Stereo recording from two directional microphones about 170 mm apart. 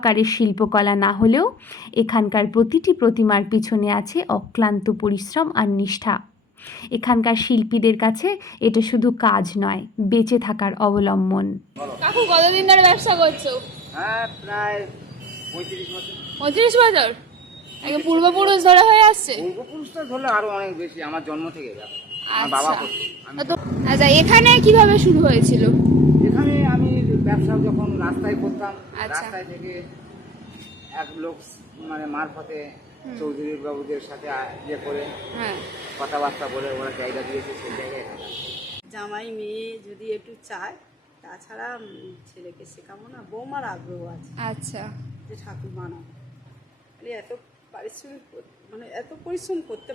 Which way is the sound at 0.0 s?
20° left (ahead or behind).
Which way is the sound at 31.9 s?
10° right (ahead or behind).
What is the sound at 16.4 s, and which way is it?
A woman's voice, 35° right (ahead or behind).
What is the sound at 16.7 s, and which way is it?
A woman's voice, 30° right (ahead or behind).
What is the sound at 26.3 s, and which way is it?
Speech, 15° right (ahead or behind).